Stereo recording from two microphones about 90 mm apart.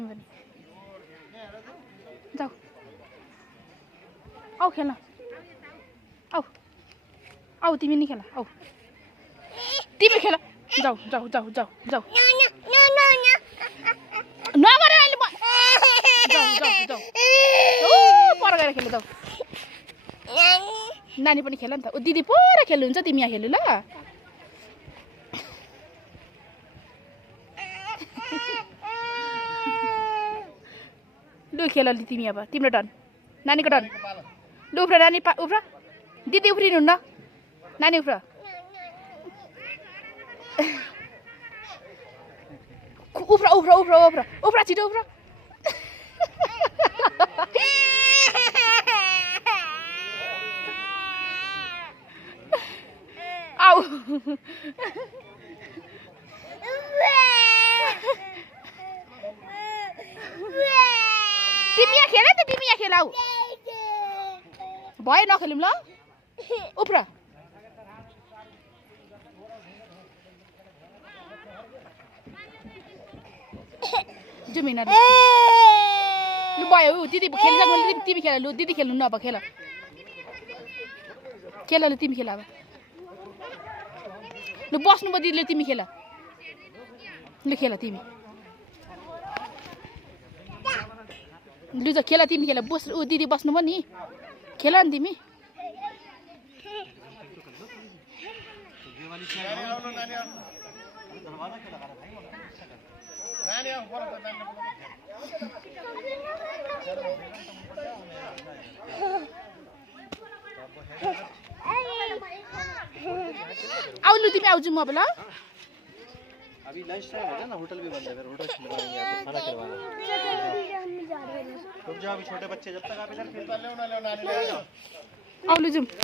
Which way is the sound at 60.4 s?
25° left (ahead or behind).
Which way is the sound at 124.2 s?
40° right (ahead or behind).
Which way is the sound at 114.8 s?
45° left (ahead or behind).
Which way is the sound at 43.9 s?
40° left (ahead or behind).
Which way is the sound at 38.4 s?
55° left (ahead or behind).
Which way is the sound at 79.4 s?
5° right (ahead or behind).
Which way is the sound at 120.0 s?
25° left (ahead or behind).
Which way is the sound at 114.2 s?
55° left (ahead or behind).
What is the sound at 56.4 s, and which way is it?
Baby cry, 35° left (ahead or behind).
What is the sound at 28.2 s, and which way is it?
Baby cry, 10° left (ahead or behind).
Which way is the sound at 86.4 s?
5° right (ahead or behind).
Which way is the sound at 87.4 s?
50° left (ahead or behind).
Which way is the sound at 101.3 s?
30° left (ahead or behind).